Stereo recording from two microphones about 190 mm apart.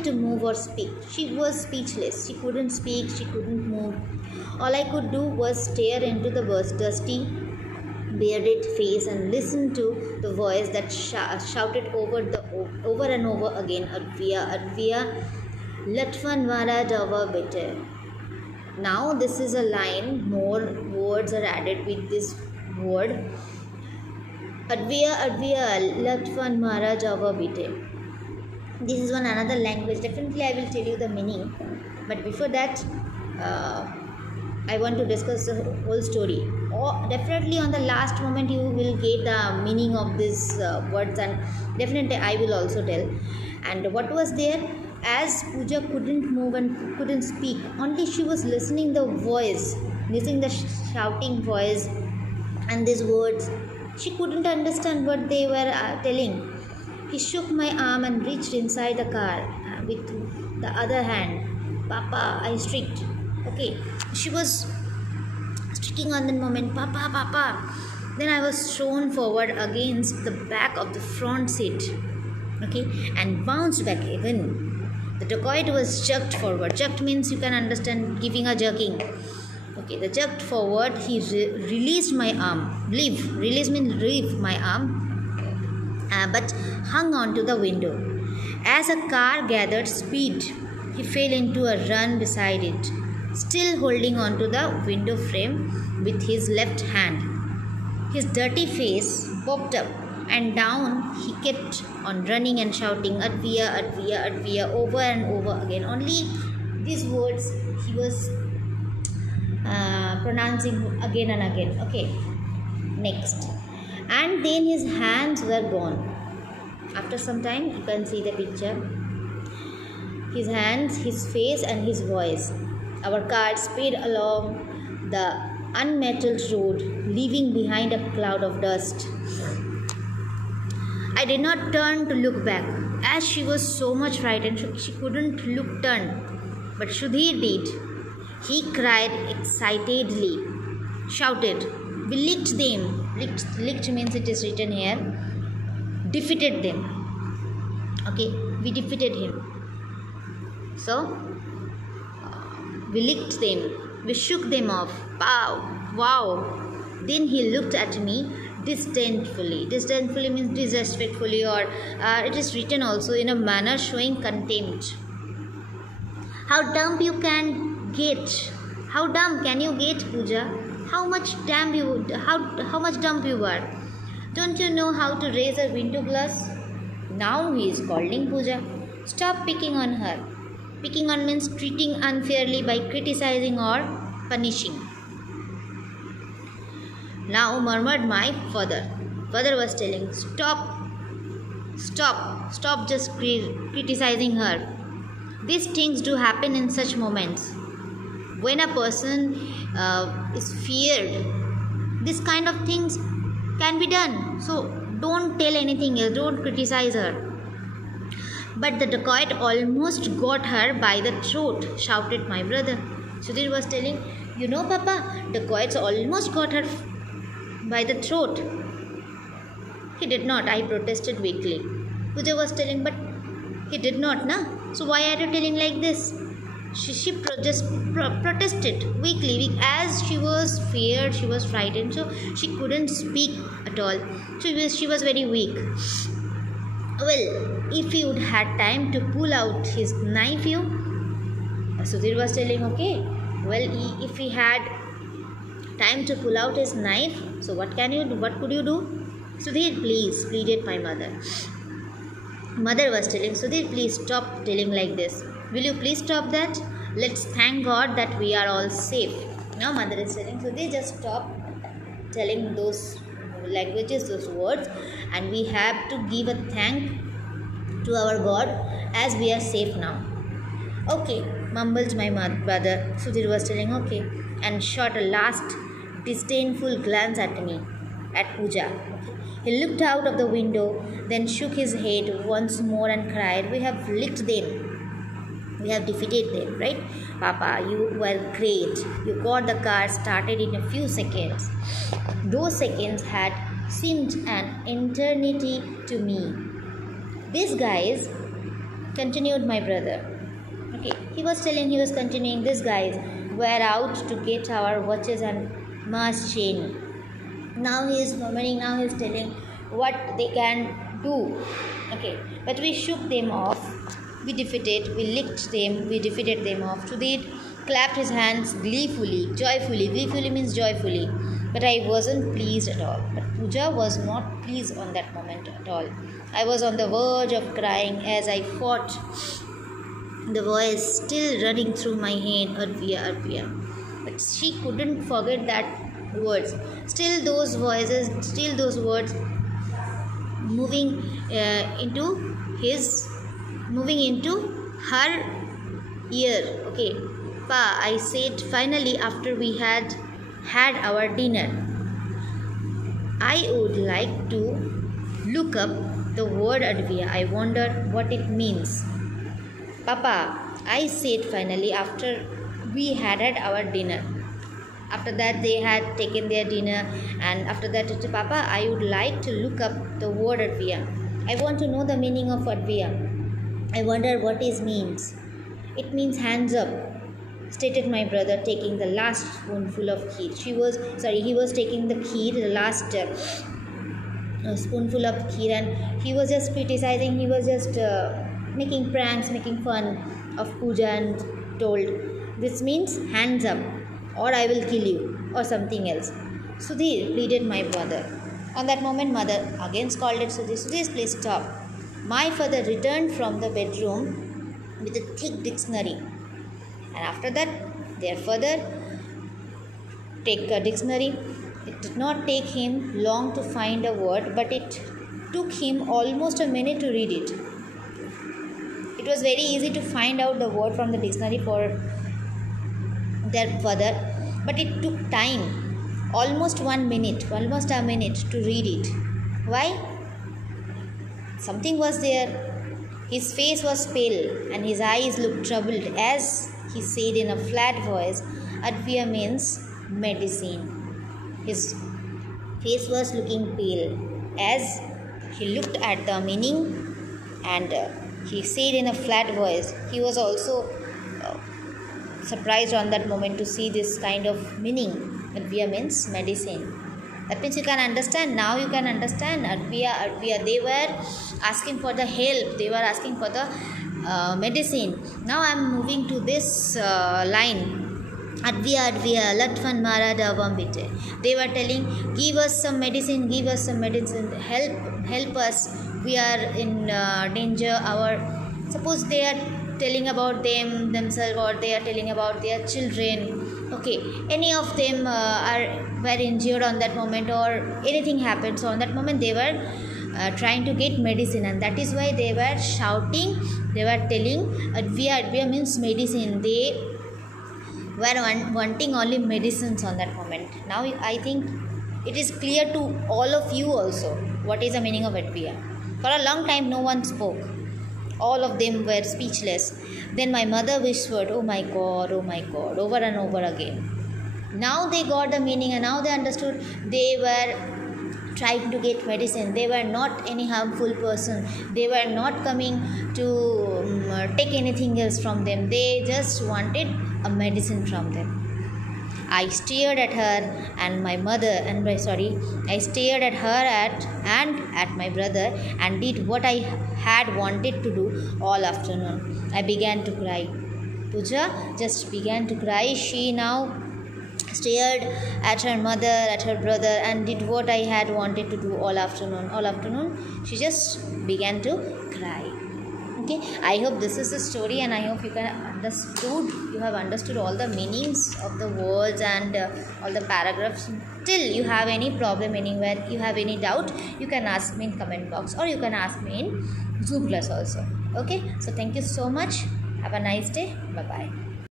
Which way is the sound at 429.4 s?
Centre (ahead or behind).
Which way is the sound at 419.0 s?
5° left (ahead or behind).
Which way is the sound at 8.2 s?
Centre (ahead or behind).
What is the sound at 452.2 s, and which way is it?
Speech, 5° left (ahead or behind).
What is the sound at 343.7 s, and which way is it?
A woman's voice, 5° left (ahead or behind).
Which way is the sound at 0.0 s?
Centre (ahead or behind).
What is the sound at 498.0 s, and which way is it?
A woman's voice, centre (ahead or behind).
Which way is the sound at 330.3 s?
Centre (ahead or behind).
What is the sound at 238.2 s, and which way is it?
A woman's voice, 10° left (ahead or behind).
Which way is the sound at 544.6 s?
Centre (ahead or behind).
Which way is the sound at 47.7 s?
Centre (ahead or behind).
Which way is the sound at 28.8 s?
Centre (ahead or behind).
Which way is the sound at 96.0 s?
Centre (ahead or behind).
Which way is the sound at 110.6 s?
5° right (ahead or behind).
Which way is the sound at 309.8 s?
5° left (ahead or behind).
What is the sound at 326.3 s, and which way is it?
A woman's voice, 5° left (ahead or behind).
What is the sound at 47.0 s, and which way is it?
A woman's voice, centre (ahead or behind).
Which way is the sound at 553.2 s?
Centre (ahead or behind).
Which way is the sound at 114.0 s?
Centre (ahead or behind).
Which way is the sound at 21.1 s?
Centre (ahead or behind).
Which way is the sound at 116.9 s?
5° right (ahead or behind).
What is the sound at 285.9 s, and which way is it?
A woman's voice, centre (ahead or behind).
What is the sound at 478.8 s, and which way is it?
A woman's voice, 10° left (ahead or behind).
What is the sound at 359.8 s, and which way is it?
A woman's voice, 5° left (ahead or behind).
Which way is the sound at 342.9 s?
5° left (ahead or behind).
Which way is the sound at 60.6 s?
Centre (ahead or behind).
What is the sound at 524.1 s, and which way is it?
A woman's voice, centre (ahead or behind).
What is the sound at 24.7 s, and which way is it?
A woman's voice, centre (ahead or behind).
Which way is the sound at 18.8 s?
Centre (ahead or behind).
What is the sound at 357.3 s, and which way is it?
A woman's voice, 10° left (ahead or behind).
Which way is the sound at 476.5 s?
5° left (ahead or behind).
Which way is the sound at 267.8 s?
Centre (ahead or behind).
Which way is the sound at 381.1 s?
Centre (ahead or behind).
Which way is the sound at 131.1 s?
Centre (ahead or behind).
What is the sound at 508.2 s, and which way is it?
A woman's voice, 5° right (ahead or behind).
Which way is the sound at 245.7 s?
10° left (ahead or behind).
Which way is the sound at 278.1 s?
5° left (ahead or behind).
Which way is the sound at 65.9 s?
Centre (ahead or behind).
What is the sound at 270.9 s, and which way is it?
A woman's voice, centre (ahead or behind).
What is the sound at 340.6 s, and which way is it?
A woman's voice, 5° left (ahead or behind).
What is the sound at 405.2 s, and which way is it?
A woman's voice, centre (ahead or behind).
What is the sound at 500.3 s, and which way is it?
A woman's voice, centre (ahead or behind).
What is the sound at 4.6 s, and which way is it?
A woman's voice, centre (ahead or behind).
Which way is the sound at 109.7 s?
5° right (ahead or behind).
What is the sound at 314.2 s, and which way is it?
A woman's voice, centre (ahead or behind).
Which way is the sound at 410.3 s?
5° left (ahead or behind).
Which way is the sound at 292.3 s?
10° left (ahead or behind).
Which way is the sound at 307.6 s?
10° left (ahead or behind).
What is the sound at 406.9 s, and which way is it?
A woman's voice, centre (ahead or behind).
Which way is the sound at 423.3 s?
Centre (ahead or behind).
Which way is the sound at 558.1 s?
15° left (ahead or behind).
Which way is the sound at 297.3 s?
15° left (ahead or behind).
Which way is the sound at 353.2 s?
10° left (ahead or behind).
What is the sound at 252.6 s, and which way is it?
A woman's voice, 10° left (ahead or behind).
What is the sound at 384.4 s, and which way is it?
A woman's voice, centre (ahead or behind).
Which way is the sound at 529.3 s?
Centre (ahead or behind).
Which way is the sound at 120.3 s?
Centre (ahead or behind).